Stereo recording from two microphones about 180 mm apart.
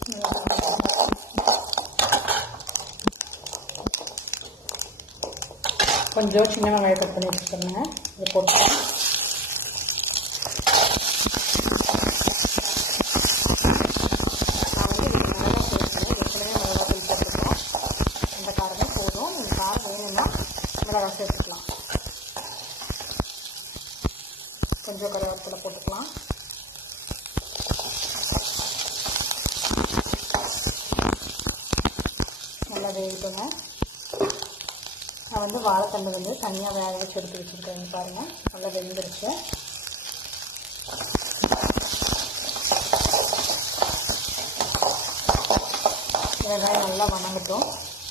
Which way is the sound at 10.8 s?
30° right (ahead or behind).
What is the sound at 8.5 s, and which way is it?
Speech, 30° right (ahead or behind).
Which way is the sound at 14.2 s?
20° left (ahead or behind).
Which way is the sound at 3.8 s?
15° left (ahead or behind).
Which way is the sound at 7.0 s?
10° right (ahead or behind).